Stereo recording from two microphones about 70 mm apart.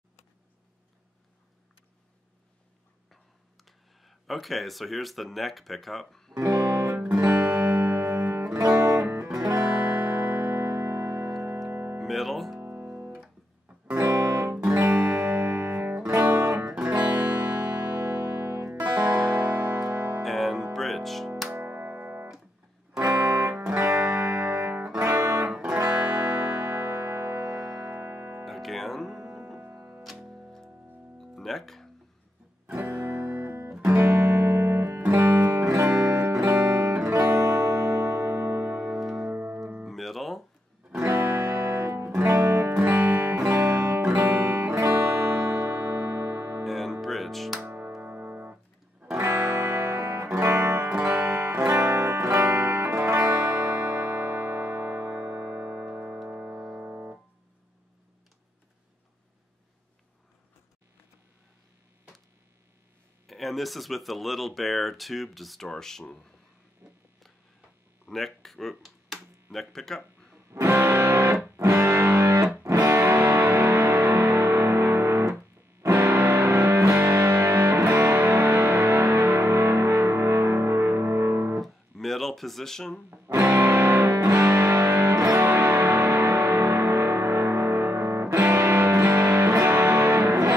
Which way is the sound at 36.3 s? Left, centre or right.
Right.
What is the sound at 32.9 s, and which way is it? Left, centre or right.
Music, right.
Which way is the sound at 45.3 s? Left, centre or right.
Right.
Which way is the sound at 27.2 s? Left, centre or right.
Right.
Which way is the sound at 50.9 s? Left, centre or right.
Centre.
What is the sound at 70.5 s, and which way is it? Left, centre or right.
Music, right.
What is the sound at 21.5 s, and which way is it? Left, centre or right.
Music, right.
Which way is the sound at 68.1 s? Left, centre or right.
Centre.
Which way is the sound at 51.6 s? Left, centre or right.
Right.